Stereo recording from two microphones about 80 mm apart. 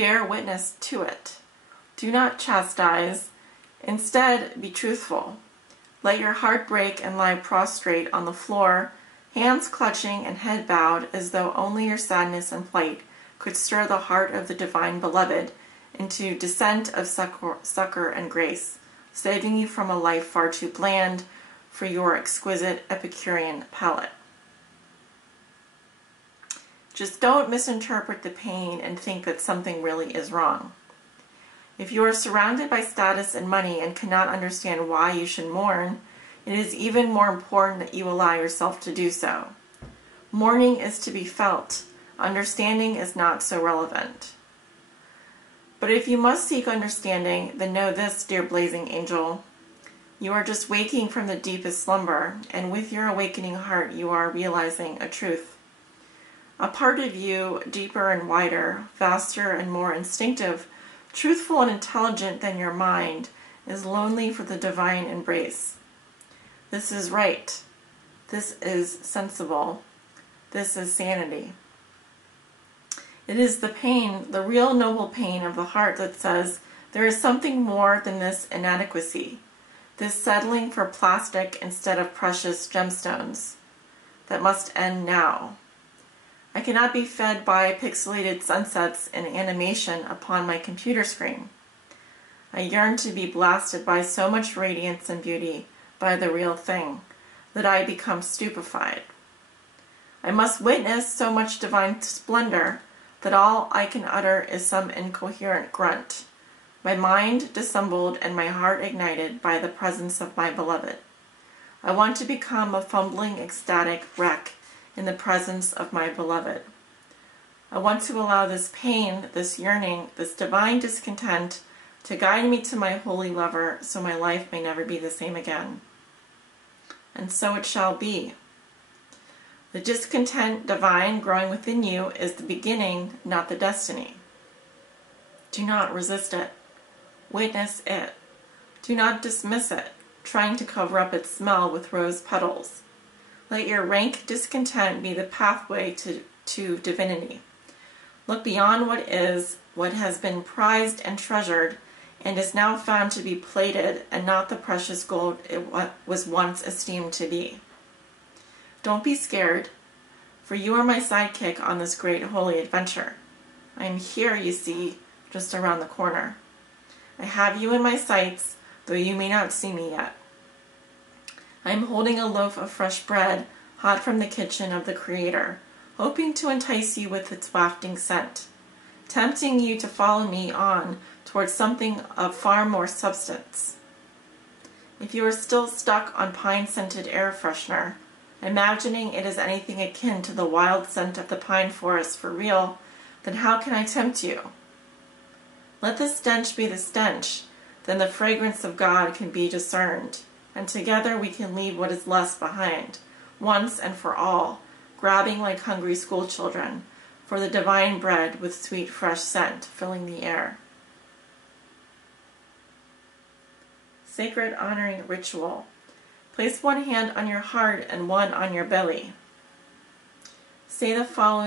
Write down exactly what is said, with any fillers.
bear witness to it. Do not chastise. Instead, be truthful. Let your heart break and lie prostrate on the floor, hands clutching and head bowed, as though only your sadness and plight could stir the heart of the divine beloved into descent of succor, succor and grace, saving you from a life far too bland for your exquisite Epicurean palate. Just don't misinterpret the pain and think that something really is wrong. If you are surrounded by status and money and cannot understand why you should mourn, it is even more important that you allow yourself to do so. Mourning is to be felt. Understanding is not so relevant. But if you must seek understanding, then know this, dear blazing angel. You are just waking from the deepest slumber, and with your awakening heart you are realizing a truth. A part of you, deeper and wider, vaster and more instinctive, truthful and intelligent than your mind, is lonely for the divine embrace. This is right. This is sensible. This is sanity. It is the pain, the real noble pain of the heart that says there is something more than this inadequacy, this settling for plastic instead of precious gemstones, that must end now. I cannot be fed by pixelated sunsets and animation upon my computer screen. I yearn to be blasted by so much radiance and beauty, by the real thing, that I become stupefied. I must witness so much divine splendor that all I can utter is some incoherent grunt, my mind dissembled and my heart ignited by the presence of my beloved. I want to become a fumbling, ecstatic wreck in the presence of my beloved. I want to allow this pain, this yearning, this divine discontent to guide me to my holy lover, so my life may never be the same again. And so it shall be. The discontent divine growing within you is the beginning, not the destiny. Do not resist it. Witness it. Do not dismiss it, trying to cover up its smell with rose petals. Let your rank discontent be the pathway to, to divinity. Look beyond what is, what has been prized and treasured, and is now found to be plated and not the precious gold it was once esteemed to be. Don't be scared, for you are my sidekick on this great holy adventure. I am here, you see, just around the corner. I have you in my sights, though you may not see me yet. I am holding a loaf of fresh bread, hot from the kitchen of the Creator, hoping to entice you with its wafting scent, tempting you to follow me on towards something of far more substance. If you are still stuck on pine-scented air freshener, imagining it is anything akin to the wild scent of the pine forest for real, then how can I tempt you? Let the stench be the stench, then the fragrance of God can be discerned, and together we can leave what is less behind, once and for all, grabbing like hungry schoolchildren for the divine bread with sweet fresh scent filling the air. Sacred honoring ritual. Place one hand on your heart and one on your belly. Say the following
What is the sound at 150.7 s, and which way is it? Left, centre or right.
Speech, right.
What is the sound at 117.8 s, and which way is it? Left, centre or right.
Speech, right.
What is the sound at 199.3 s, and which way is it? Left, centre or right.
A woman's voice, right.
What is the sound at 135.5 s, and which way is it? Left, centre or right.
Speech, right.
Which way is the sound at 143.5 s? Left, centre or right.
Right.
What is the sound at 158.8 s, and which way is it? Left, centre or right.
Speech, right.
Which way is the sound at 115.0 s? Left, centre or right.
Right.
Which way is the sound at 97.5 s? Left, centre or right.
Right.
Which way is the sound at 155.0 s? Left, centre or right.
Right.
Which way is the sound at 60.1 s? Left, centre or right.
Right.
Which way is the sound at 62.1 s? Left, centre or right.
Right.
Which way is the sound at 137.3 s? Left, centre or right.
Right.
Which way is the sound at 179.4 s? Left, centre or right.
Right.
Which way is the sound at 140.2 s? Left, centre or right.
Right.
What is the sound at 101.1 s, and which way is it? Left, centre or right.
Speech, right.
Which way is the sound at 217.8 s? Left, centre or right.
Right.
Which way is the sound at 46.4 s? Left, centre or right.
Right.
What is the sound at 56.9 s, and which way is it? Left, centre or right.
A woman's voice, right.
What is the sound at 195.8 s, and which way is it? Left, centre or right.
Speech, right.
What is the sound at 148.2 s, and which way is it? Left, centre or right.
Speech, right.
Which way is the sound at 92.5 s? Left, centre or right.
Right.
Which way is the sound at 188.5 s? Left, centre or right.
Right.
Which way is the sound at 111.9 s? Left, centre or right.
Right.